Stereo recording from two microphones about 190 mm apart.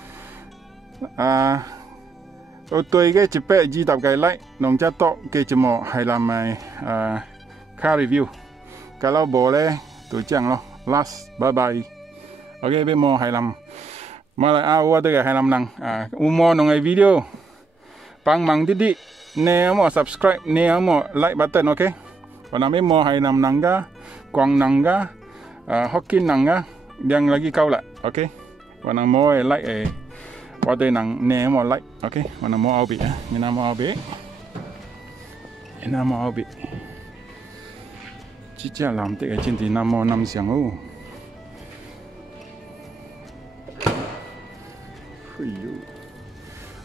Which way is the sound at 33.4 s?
25° right (ahead or behind).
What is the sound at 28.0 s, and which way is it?
Speech, 35° right (ahead or behind).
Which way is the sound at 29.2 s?
15° right (ahead or behind).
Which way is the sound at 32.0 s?
35° right (ahead or behind).